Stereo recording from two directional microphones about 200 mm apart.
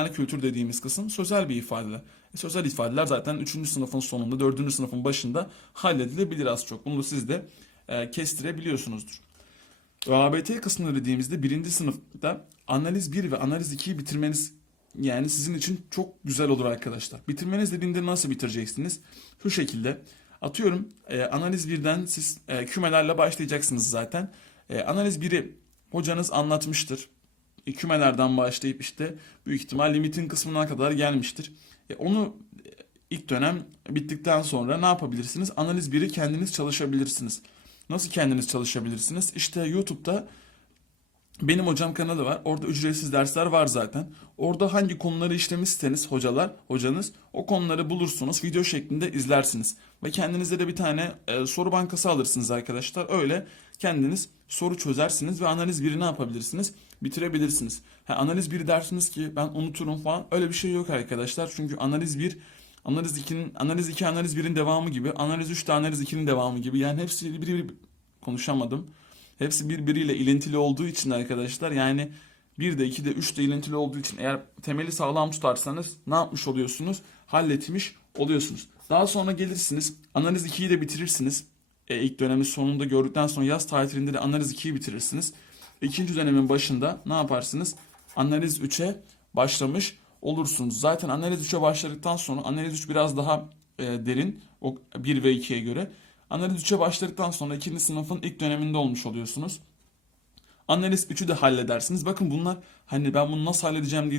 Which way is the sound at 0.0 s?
40° left (ahead or behind).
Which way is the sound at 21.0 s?
45° left (ahead or behind).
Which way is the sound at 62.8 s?
35° left (ahead or behind).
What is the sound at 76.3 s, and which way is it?
Speech, 35° left (ahead or behind).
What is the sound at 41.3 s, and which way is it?
Speech, 40° left (ahead or behind).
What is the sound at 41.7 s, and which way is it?
A man's voice, 40° left (ahead or behind).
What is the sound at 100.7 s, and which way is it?
A man's voice, 35° left (ahead or behind).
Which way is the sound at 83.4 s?
40° left (ahead or behind).